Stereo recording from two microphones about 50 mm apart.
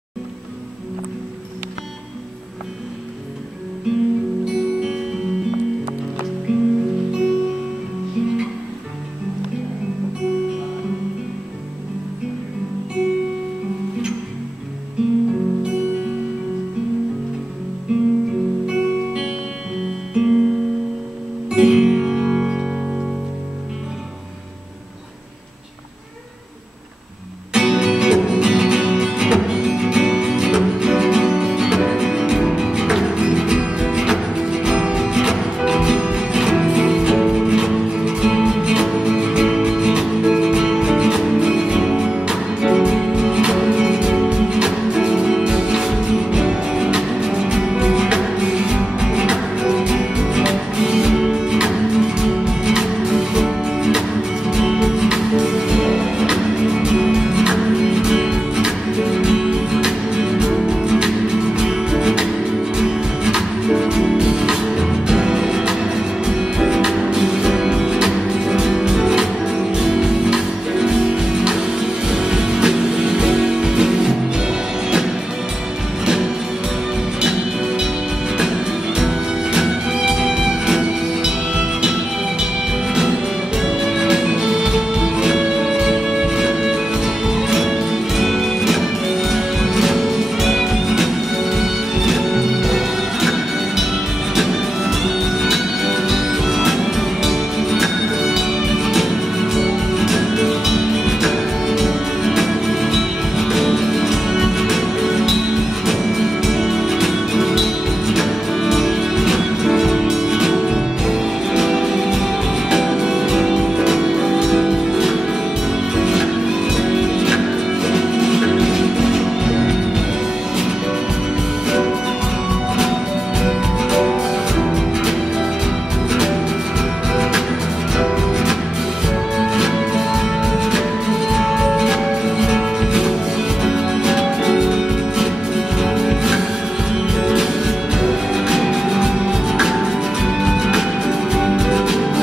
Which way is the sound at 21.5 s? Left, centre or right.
Centre.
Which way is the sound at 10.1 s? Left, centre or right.
Centre.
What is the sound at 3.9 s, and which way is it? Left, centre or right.
Guitar, centre.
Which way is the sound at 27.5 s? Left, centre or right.
Centre.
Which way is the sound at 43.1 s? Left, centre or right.
Centre.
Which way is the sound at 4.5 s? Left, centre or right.
Centre.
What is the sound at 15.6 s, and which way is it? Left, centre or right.
Music, centre.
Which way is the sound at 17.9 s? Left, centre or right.
Centre.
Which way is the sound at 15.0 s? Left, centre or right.
Centre.